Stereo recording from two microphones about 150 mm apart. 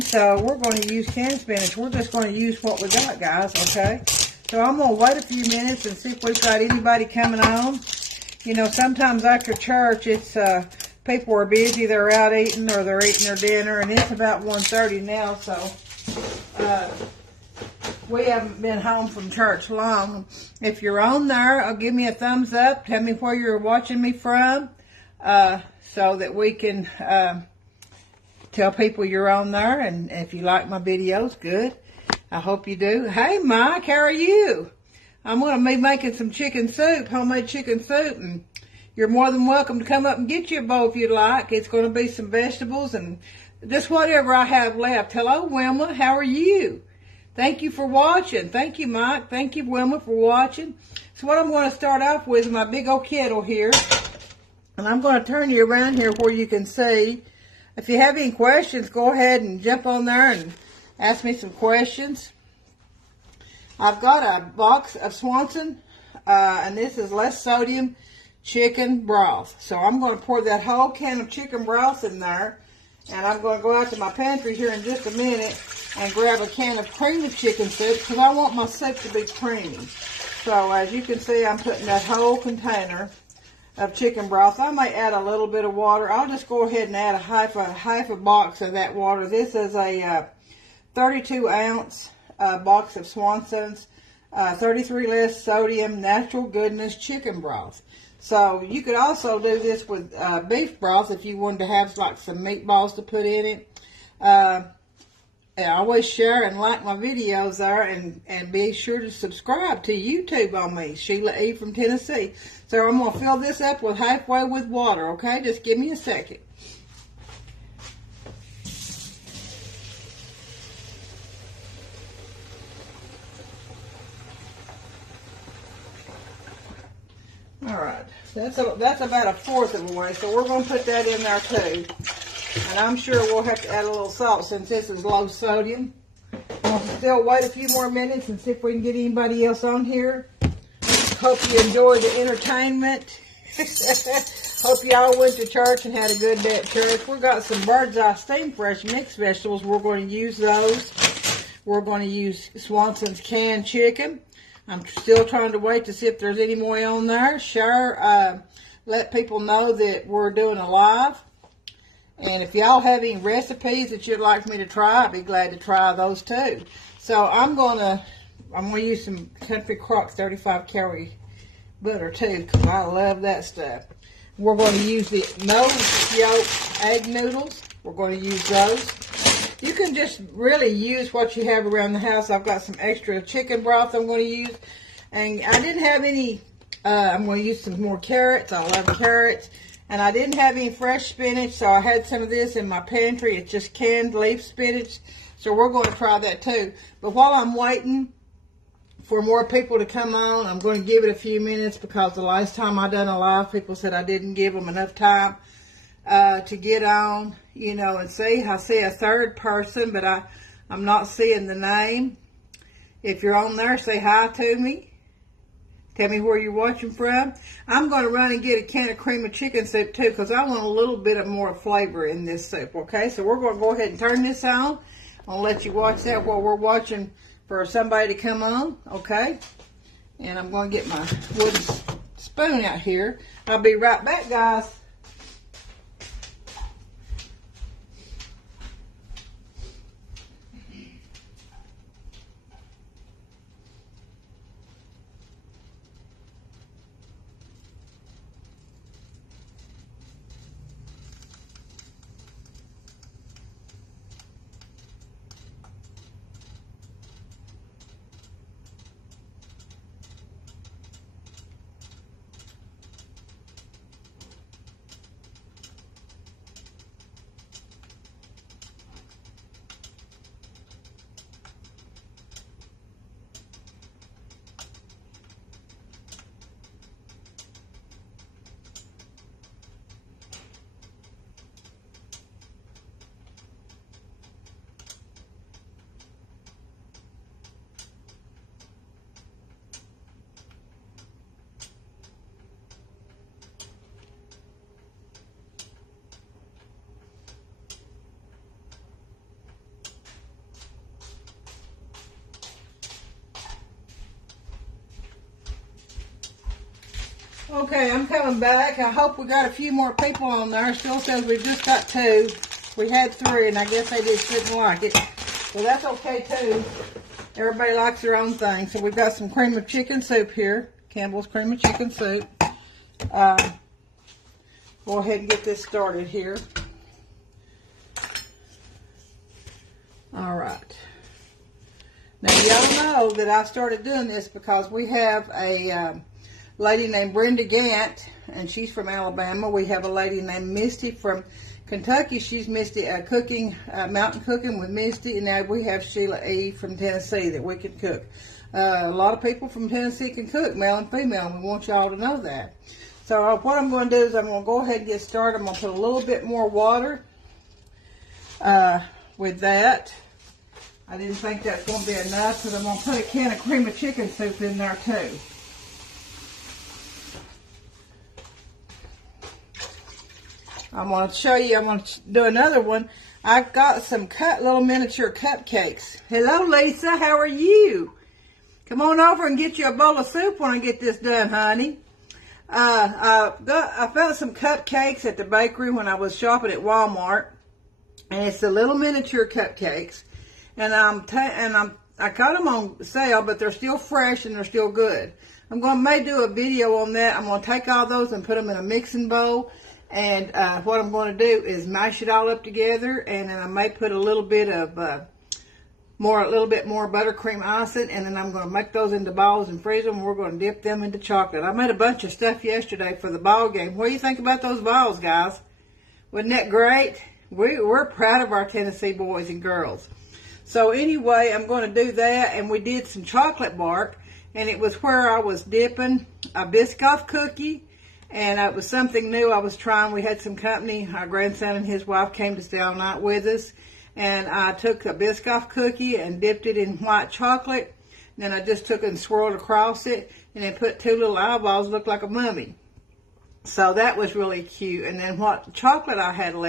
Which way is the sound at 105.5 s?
30° right (ahead or behind).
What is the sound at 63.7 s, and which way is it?
Speech, 25° right (ahead or behind).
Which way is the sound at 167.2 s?
30° right (ahead or behind).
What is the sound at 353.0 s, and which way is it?
Speech, 20° right (ahead or behind).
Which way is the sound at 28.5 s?
10° right (ahead or behind).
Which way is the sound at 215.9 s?
20° right (ahead or behind).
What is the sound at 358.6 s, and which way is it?
Speech, 35° right (ahead or behind).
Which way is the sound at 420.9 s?
10° right (ahead or behind).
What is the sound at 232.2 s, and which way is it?
Speech, 30° right (ahead or behind).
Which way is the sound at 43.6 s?
15° right (ahead or behind).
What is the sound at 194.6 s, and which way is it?
Speech, 30° right (ahead or behind).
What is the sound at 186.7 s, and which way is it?
Speech, 30° right (ahead or behind).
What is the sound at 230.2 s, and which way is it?
Speech, 30° right (ahead or behind).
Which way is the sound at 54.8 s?
20° right (ahead or behind).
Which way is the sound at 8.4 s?
10° right (ahead or behind).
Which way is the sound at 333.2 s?
25° right (ahead or behind).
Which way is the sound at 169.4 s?
35° right (ahead or behind).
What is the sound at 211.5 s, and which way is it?
Speech, 20° right (ahead or behind).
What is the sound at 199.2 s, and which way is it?
Speech, 25° right (ahead or behind).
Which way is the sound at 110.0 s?
30° right (ahead or behind).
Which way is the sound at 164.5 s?
25° right (ahead or behind).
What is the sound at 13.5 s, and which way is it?
Speech, 15° right (ahead or behind).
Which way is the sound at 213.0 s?
15° right (ahead or behind).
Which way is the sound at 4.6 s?
15° right (ahead or behind).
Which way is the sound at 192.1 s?
30° right (ahead or behind).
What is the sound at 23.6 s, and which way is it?
A man's voice, 15° right (ahead or behind).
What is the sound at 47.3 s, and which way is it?
Speech, 10° right (ahead or behind).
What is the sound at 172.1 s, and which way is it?
Speech, 30° right (ahead or behind).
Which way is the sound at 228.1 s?
25° right (ahead or behind).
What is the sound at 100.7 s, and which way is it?
Speech, 35° right (ahead or behind).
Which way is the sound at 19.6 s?
20° right (ahead or behind).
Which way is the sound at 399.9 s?
15° right (ahead or behind).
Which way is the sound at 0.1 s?
10° right (ahead or behind).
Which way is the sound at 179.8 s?
30° right (ahead or behind).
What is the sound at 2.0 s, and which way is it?
Speech, 15° right (ahead or behind).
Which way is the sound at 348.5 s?
25° right (ahead or behind).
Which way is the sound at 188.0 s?
30° right (ahead or behind).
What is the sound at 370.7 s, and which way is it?
Speech, 25° right (ahead or behind).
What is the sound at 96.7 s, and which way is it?
Speech, 30° right (ahead or behind).